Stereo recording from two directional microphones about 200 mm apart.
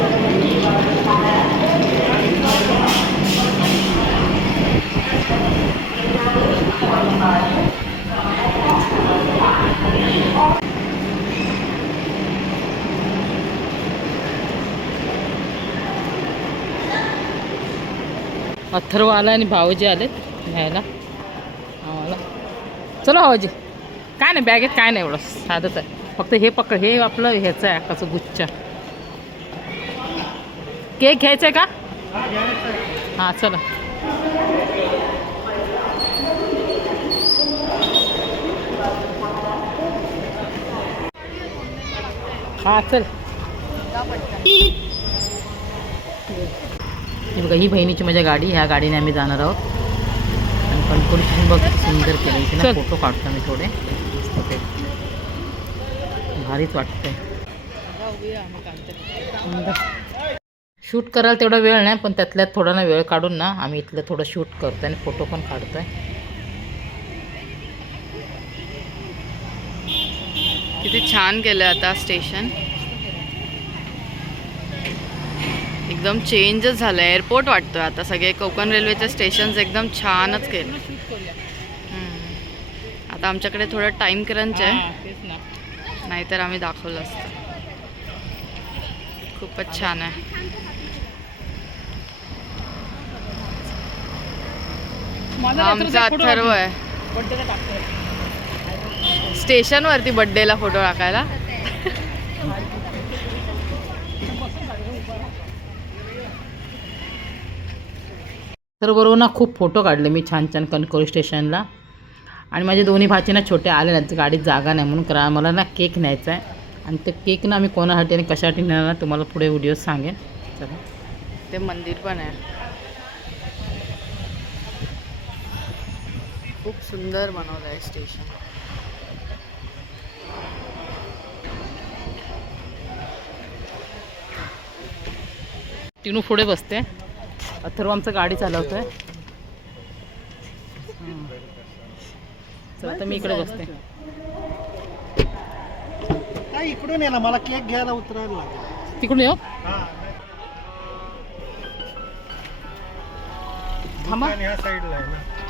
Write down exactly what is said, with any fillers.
अथर्व आला आणि भाऊजी आलेत घ्यायला आम्हाला. चलो भाऊजी. काय नाही बॅगेत काय नाही एवढं साधंच आहे. फक्त हे पक्क हे आपलं ह्याचं आहे कसं गुच्छ. केक घ्यायचं आहे का? हां चला. हां चल. हे बघा ही बहिणीची माझ्या गाडी. ह्या गाडीने आम्ही जाणार आहोत. आणि कणकोली बघ सुंदर केलं इथे ना. फोटो काढतो मी थोडे. ओके भारीच वाटतंय. शूट करायला तेवढा वेळ नाही पण त्यातल्यात थोडा ना वेळ काढून ना आम्ही इथलं थोडं शूट करतो आणि फोटो पण काढतो आहे. किती छान केलं आता स्टेशन. एकदम चेंजच झालं. एअरपोर्ट वाटतोय आता. सगळे कोकण रेल्वेचे स्टेशन्स एकदम छानच केलं. आता आमच्याकडे थोडं टाइम क्रंच आहे नाहीतर आम्ही दाखवलं असतं. खूपच छान आहे. आमचा अथर्व आहे स्टेशनवरती बड्डेला फोटो टाकायला. तर बरोबर ना खूप फोटो काढले मी छान छान कणकोली स्टेशनला. आणि माझे दोन्ही भाचे ना छोटे आले नाहीत गाडीत जागा नाही म्हणून करा मला ना केक न्यायचा आहे. आणि ते केक ना आम्ही कोणासाठी आणि कशासाठी नेणार तुम्हाला पुढे व्हिडिओ सांगेन. चला. ते मंदिर पण आहे खूप सुंदर बनवलं आहे स्टेशन. टिनू पुढे बसते. अथर्व आमचं गाडी चालवतोय. चला तर मी इकडे बसते. इकडून ये ना मला केक घ्यायला उतरायला लागेल. तिकडून येऊ. थांबा ह्या साईडला आहे ना.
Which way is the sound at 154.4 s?
55° left (ahead or behind).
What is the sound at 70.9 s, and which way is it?
Speech, centre (ahead or behind).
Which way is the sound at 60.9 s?
15° right (ahead or behind).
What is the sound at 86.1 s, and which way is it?
Speech, 5° right (ahead or behind).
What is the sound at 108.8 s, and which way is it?
Speech, 20° right (ahead or behind).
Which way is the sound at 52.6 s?
5° right (ahead or behind).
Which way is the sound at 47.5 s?
10° right (ahead or behind).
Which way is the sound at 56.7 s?
10° right (ahead or behind).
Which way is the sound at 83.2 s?
Centre (ahead or behind).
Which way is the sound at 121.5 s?
5° left (ahead or behind).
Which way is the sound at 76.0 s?
Centre (ahead or behind).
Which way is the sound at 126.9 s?
15° left (ahead or behind).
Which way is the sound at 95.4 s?
55° left (ahead or behind).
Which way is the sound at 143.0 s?
10° right (ahead or behind).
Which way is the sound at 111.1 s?
10° right (ahead or behind).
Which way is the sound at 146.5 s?
50° left (ahead or behind).